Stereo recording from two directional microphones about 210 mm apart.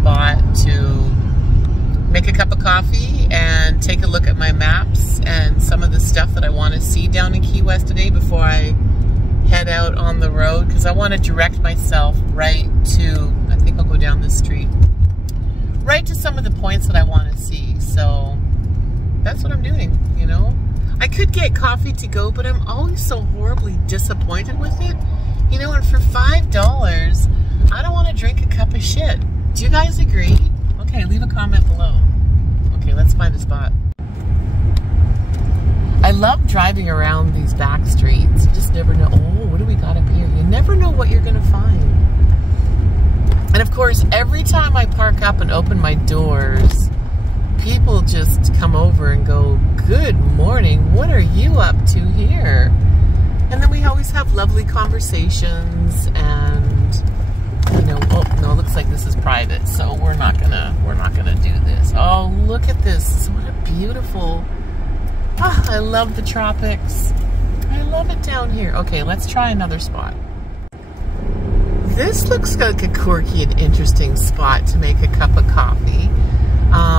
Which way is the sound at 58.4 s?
15° right (ahead or behind).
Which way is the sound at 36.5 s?
25° right (ahead or behind).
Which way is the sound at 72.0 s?
15° right (ahead or behind).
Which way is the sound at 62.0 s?
15° right (ahead or behind).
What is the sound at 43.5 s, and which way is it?
Speech, 20° right (ahead or behind).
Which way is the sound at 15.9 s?
Centre (ahead or behind).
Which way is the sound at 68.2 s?
15° right (ahead or behind).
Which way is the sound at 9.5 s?
5° left (ahead or behind).